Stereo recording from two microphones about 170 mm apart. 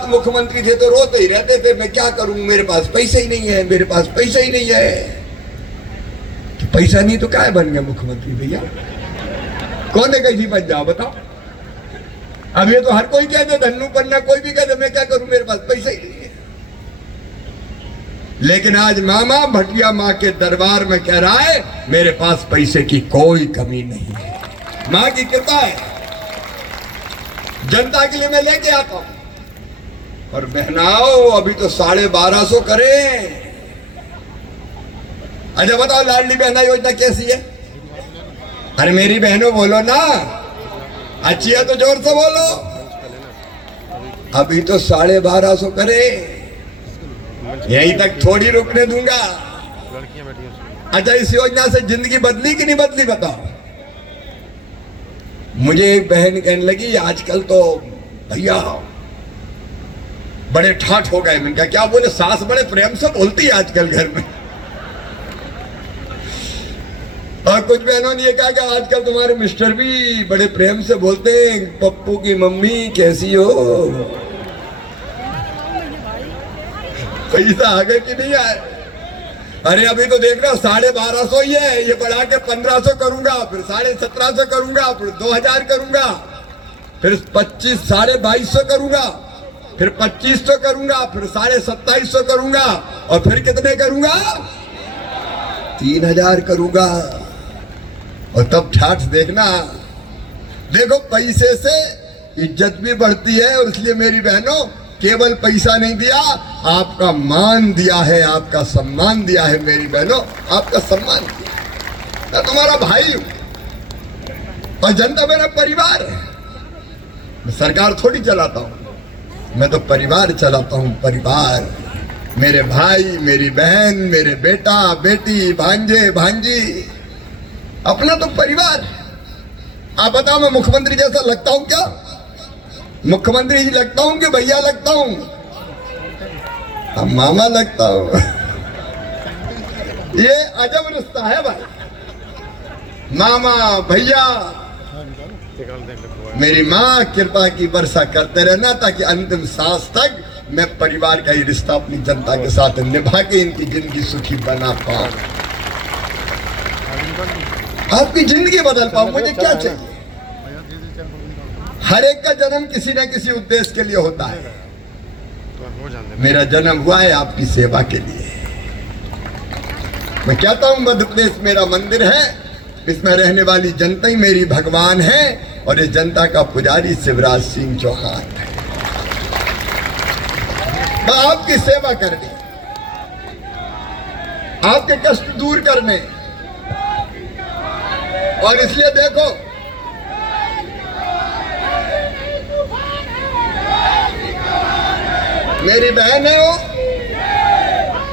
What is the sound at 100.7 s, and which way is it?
A man's voice, 25° right (ahead or behind).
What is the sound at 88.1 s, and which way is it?
A man's voice, 25° right (ahead or behind).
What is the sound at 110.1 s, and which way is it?
Speech, 25° right (ahead or behind).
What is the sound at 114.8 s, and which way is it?
A man's voice, 25° right (ahead or behind).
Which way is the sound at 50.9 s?
25° right (ahead or behind).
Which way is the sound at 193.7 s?
60° left (ahead or behind).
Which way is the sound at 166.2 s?
25° right (ahead or behind).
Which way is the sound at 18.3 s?
25° right (ahead or behind).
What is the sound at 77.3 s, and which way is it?
A man's voice, 25° right (ahead or behind).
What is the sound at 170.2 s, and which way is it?
A man's voice, 25° right (ahead or behind).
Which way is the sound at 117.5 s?
25° right (ahead or behind).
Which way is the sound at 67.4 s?
25° right (ahead or behind).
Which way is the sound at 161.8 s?
25° right (ahead or behind).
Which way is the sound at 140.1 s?
25° right (ahead or behind).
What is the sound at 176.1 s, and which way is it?
Speech, 25° right (ahead or behind).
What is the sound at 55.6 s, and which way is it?
A man's voice, 25° right (ahead or behind).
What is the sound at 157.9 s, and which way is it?
A man's voice, 25° right (ahead or behind).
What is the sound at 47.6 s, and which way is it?
A man's voice, 25° right (ahead or behind).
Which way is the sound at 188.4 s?
25° right (ahead or behind).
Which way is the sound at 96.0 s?
25° right (ahead or behind).